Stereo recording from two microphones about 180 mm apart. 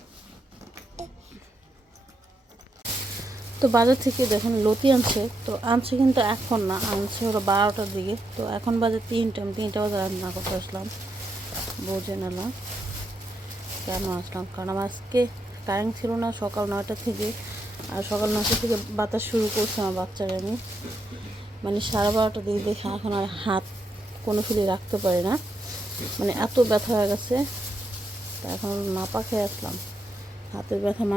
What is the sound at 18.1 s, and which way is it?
Speech, 5° right (ahead or behind).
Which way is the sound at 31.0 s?
5° right (ahead or behind).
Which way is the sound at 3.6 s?
20° right (ahead or behind).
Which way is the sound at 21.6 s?
25° right (ahead or behind).